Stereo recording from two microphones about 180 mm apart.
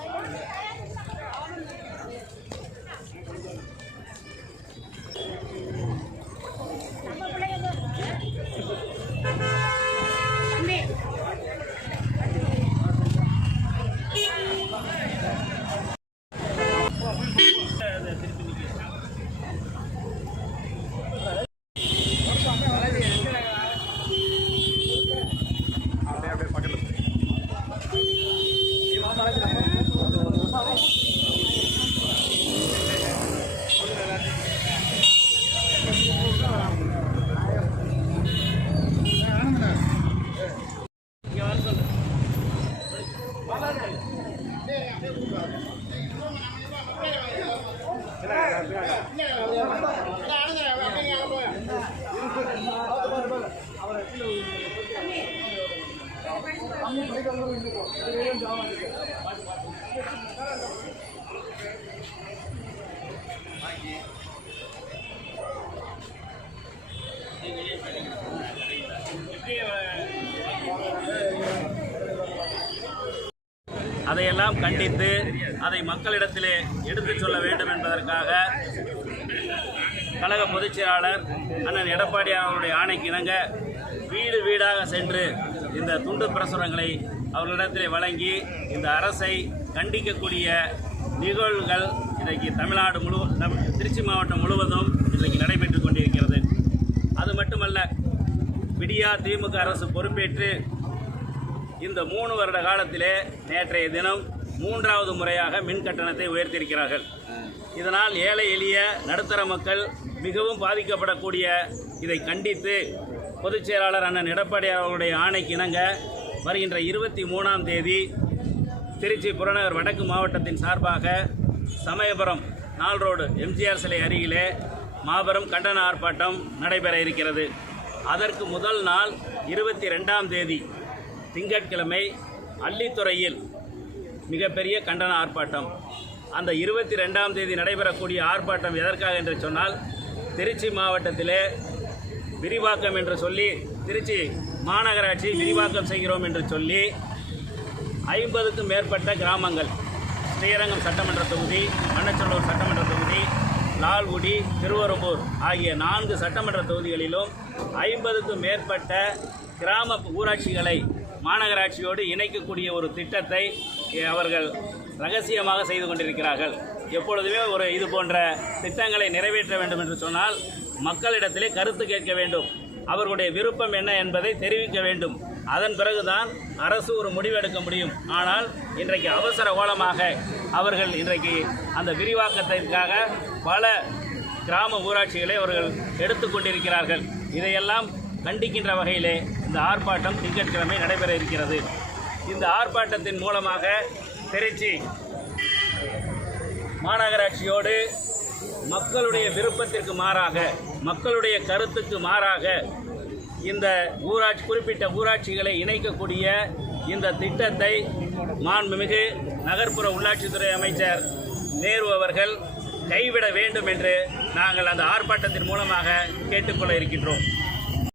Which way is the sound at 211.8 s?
5° right (ahead or behind).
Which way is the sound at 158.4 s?
5° right (ahead or behind).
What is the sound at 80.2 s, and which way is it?
A man's voice, centre (ahead or behind).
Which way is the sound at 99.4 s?
20° left (ahead or behind).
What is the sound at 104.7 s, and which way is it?
A man's voice, centre (ahead or behind).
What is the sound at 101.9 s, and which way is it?
A man's voice, centre (ahead or behind).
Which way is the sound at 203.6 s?
5° left (ahead or behind).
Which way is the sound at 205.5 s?
30° right (ahead or behind).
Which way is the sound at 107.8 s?
Centre (ahead or behind).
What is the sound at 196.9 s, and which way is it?
A man's voice, 5° left (ahead or behind).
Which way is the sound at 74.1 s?
5° left (ahead or behind).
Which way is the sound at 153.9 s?
5° right (ahead or behind).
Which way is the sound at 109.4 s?
Centre (ahead or behind).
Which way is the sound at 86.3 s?
Centre (ahead or behind).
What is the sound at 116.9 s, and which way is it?
A man's voice, centre (ahead or behind).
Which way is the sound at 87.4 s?
5° left (ahead or behind).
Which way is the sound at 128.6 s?
Centre (ahead or behind).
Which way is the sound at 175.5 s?
5° left (ahead or behind).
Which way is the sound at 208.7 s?
5° right (ahead or behind).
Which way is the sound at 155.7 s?
Centre (ahead or behind).